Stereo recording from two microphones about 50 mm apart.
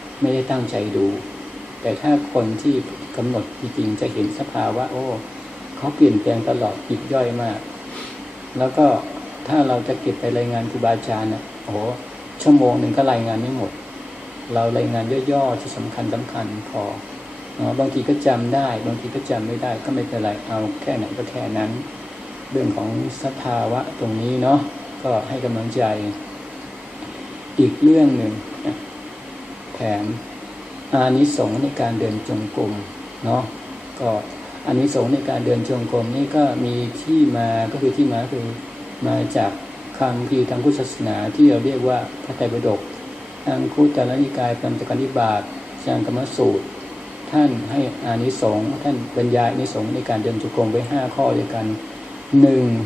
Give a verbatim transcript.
ไม่ได้ตั้งใจดูแต่ถ้าคนที่กำหนดจริงๆจะเห็นสภาวะโอ้เขาเปลี่ยนแปลงตลอดยิบย่อยมากแล้วก็ถ้าเราจะเก็บไปรายงานครูบาอาจารย์นะโอ้ชั่วโมงหนึ่งก็รายงานไม่หมดเรารายงานย่อๆที่สำคัญสำคัญพอบางทีก็จำได้บางทีก็จำไม่ได้ก็ไม่เป็นไรเอาแค่ไหนก็แค่นั้นเรื่องของสภาวะตรงนี้เนาะก็ให้กำลังใจอีกเรื่องหนึ่งแถมอานิสงส์ในการเดินจงกรมเนาะก็อานิสงส์ในการเดินจงกรมนี่ก็มีที่มาก็คือที่มาคือมาจากคำพีทางพุทธศาสนาที่เราเรียกว่าพระไตรปิฎกอังคุตตรนิกายปัญจกนิบาตสังคมสูตรท่านให้อานิสงส์ท่านบรรยายอานิสงส์ในการเดินจงกรมไว้ห้าข้อด้วยกันหนึ่ง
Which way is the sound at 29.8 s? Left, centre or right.
Centre.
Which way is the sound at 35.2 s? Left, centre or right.
Centre.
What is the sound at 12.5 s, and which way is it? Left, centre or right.
Speech, centre.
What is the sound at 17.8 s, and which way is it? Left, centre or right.
Speech, right.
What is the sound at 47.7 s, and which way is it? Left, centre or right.
Speech, centre.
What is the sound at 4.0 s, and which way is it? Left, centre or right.
Speech, right.